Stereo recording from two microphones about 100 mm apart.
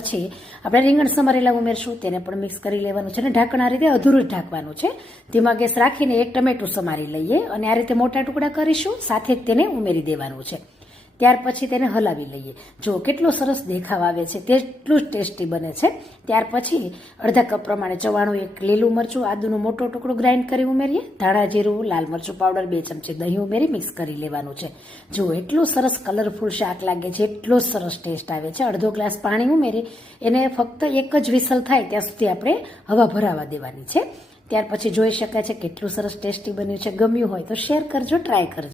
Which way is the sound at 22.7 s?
15° left (ahead or behind).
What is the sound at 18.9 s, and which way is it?
A woman's voice, 5° left (ahead or behind).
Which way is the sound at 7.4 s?
15° left (ahead or behind).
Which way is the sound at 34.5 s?
10° left (ahead or behind).